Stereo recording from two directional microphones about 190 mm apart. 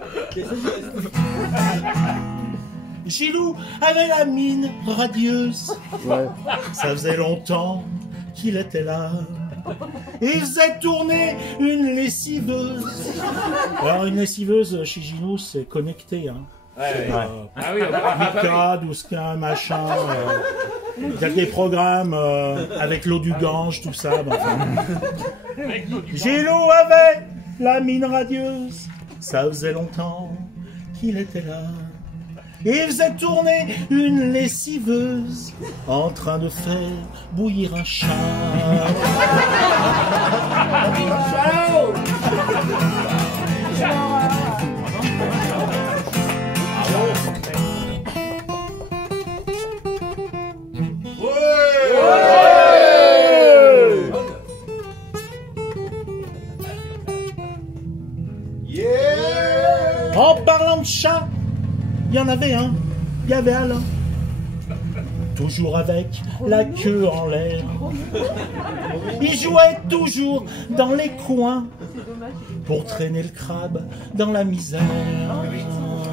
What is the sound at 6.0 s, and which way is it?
Speech, centre (ahead or behind).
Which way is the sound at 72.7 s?
20° right (ahead or behind).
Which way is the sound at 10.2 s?
20° right (ahead or behind).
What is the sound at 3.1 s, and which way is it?
Speech, 25° right (ahead or behind).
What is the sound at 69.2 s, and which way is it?
Speech, 25° right (ahead or behind).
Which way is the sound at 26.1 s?
15° right (ahead or behind).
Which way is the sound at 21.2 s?
20° right (ahead or behind).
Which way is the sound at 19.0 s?
20° right (ahead or behind).